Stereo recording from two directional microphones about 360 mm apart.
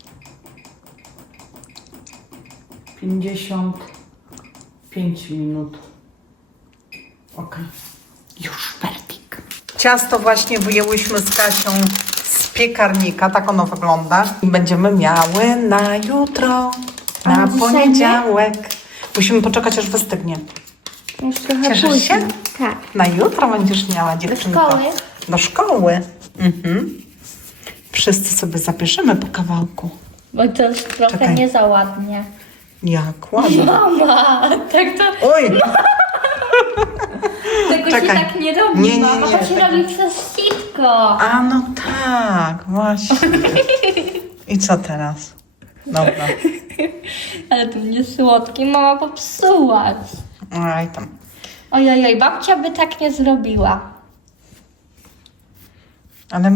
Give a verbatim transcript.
pięćdziesiąt pięć minut. Ok, już werdykt. Ciasto właśnie wyjęłyśmy z Kasią z piekarnika, tak ono wygląda. I będziemy miały na jutro, na poniedziałek. Musimy poczekać, aż wystygnie. Już trochę Cieszysz się? Tak. Na jutro będziesz miała, dziewczynko. Do szkoły. Do szkoły. Mhm. Wszyscy sobie zabierzemy po kawałku. Bo to już trochę Czekaj. nie za ładnie. Jak ładnie. Mama, tak to... Oj! Tego Czekaj. się tak nie robi, nie, nie, nie, mama. To się tak... robi przez sitko. A no tak, właśnie. I co teraz? Dobra. Ale to mnie słodkie, mama popsułaś. Oj tam. Ojojoj, babcia by tak nie zrobiła. Ale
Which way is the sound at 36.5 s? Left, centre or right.
Centre.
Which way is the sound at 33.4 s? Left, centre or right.
Right.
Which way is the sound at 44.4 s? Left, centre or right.
Centre.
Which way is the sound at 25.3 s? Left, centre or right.
Centre.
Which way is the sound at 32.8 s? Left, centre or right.
Centre.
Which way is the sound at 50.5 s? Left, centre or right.
Centre.